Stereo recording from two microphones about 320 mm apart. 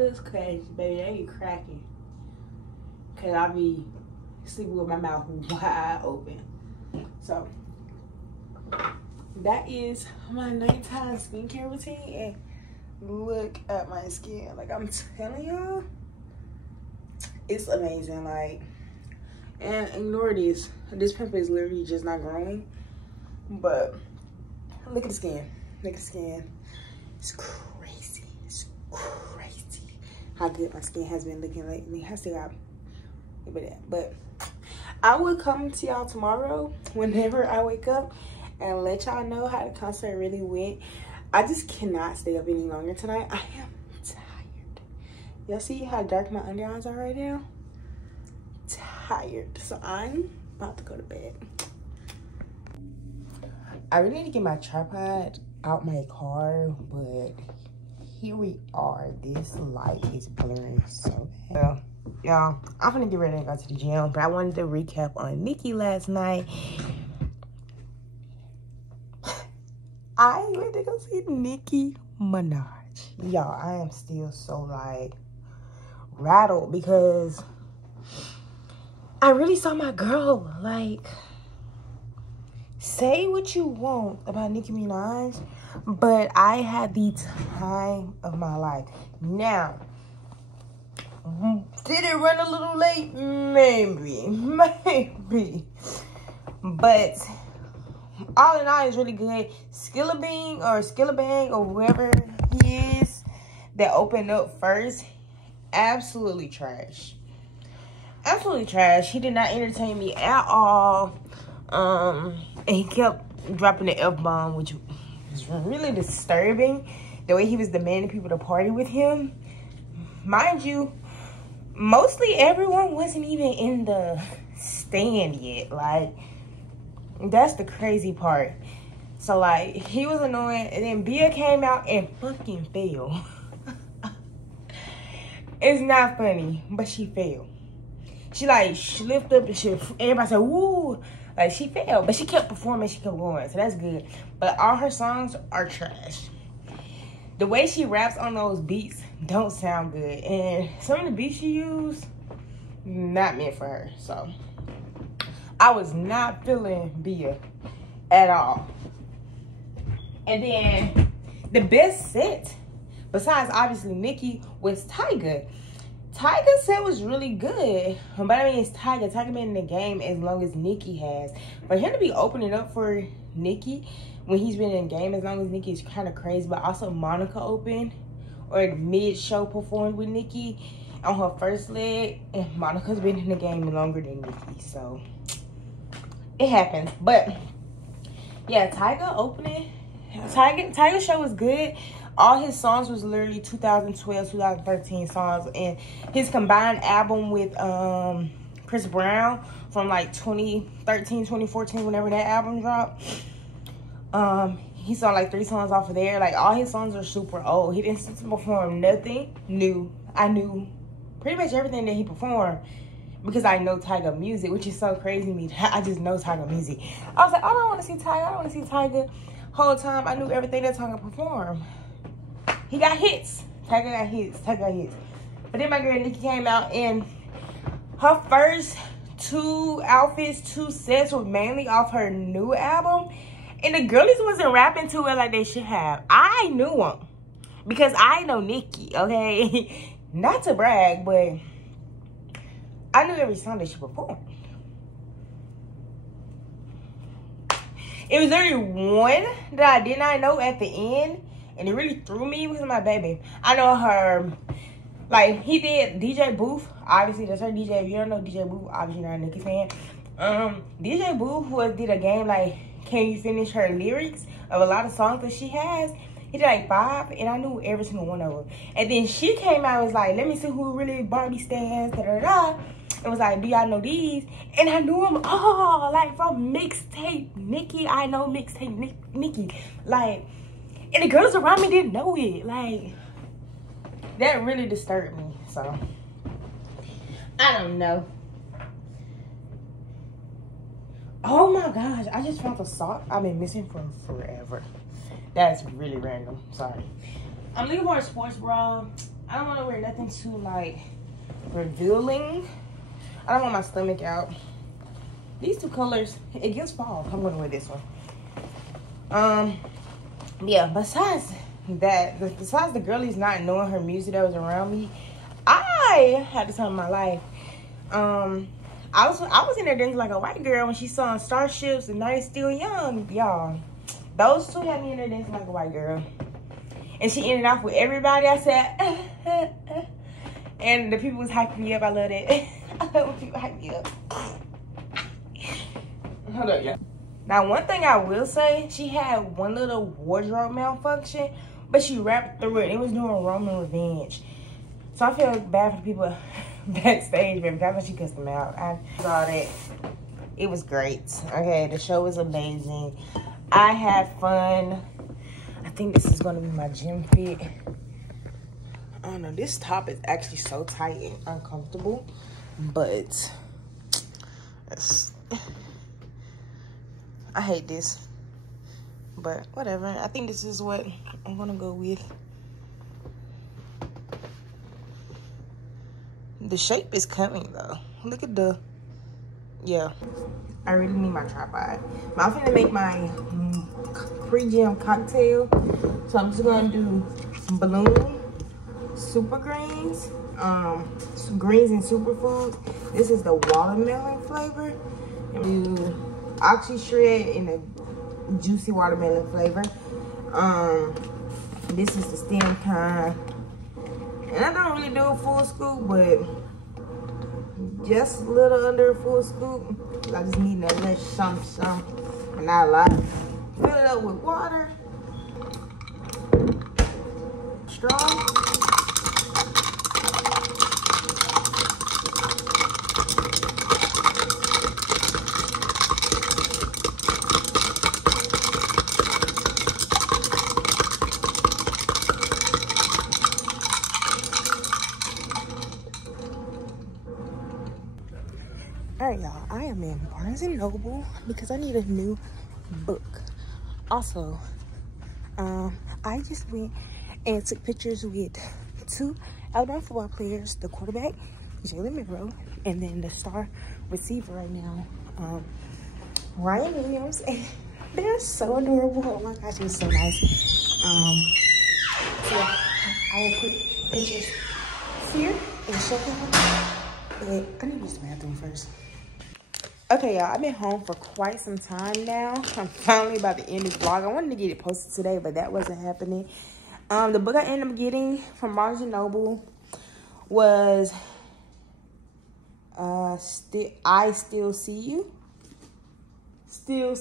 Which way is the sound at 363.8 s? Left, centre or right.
Centre.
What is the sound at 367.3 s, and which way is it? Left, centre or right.
A woman's voice, centre.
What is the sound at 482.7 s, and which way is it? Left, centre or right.
A woman's voice, centre.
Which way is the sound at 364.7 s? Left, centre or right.
Centre.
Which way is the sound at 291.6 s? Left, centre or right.
Centre.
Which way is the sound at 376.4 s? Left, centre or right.
Centre.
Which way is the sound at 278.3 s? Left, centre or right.
Centre.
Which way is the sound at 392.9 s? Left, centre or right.
Centre.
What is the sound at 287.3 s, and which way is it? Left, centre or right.
A woman's voice, centre.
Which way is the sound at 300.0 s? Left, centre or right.
Centre.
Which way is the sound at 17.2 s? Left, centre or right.
Centre.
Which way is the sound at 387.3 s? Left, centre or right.
Centre.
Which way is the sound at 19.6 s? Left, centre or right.
Centre.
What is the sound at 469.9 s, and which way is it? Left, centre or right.
A woman's voice, centre.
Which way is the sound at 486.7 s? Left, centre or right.
Centre.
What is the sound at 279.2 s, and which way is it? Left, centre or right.
A woman's voice, centre.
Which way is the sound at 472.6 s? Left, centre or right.
Centre.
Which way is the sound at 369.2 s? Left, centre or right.
Centre.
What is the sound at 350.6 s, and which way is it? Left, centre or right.
A man's voice, centre.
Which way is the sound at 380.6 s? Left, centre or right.
Centre.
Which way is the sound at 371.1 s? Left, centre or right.
Centre.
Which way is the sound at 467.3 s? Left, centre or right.
Centre.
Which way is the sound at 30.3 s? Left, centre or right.
Centre.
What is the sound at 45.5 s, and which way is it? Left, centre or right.
A woman's voice, centre.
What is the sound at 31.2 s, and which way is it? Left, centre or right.
A woman's voice, centre.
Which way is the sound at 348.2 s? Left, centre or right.
Centre.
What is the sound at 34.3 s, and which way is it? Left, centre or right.
A woman's voice, centre.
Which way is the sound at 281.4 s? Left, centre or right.
Centre.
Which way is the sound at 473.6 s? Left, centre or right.
Right.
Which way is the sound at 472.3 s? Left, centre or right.
Right.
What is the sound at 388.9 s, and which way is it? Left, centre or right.
A woman's voice, centre.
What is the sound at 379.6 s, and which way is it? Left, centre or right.
Speech, centre.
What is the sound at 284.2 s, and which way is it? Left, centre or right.
A woman's voice, centre.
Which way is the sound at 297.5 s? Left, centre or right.
Centre.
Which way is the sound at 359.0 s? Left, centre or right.
Centre.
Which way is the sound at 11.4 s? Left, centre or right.
Centre.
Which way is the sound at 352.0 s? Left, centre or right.
Centre.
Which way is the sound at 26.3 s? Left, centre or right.
Centre.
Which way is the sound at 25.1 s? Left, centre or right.
Centre.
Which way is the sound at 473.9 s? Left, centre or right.
Centre.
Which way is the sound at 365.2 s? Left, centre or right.
Centre.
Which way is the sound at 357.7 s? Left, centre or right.
Centre.